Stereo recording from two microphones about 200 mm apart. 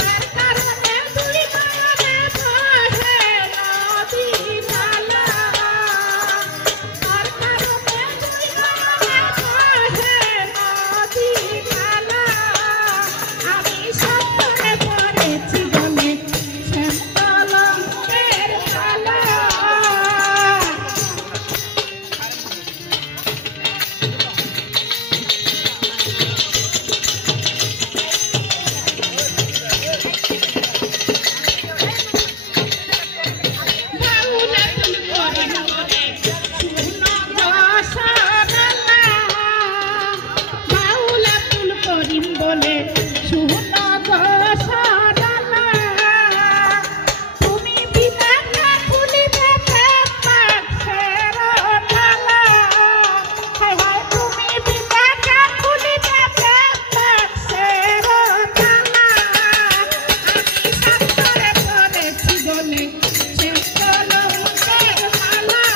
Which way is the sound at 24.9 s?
25° left (ahead or behind).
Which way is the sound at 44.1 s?
45° left (ahead or behind).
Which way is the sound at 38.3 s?
50° left (ahead or behind).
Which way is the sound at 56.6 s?
30° right (ahead or behind).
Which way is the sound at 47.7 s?
50° left (ahead or behind).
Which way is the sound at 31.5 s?
50° left (ahead or behind).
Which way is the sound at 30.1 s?
45° left (ahead or behind).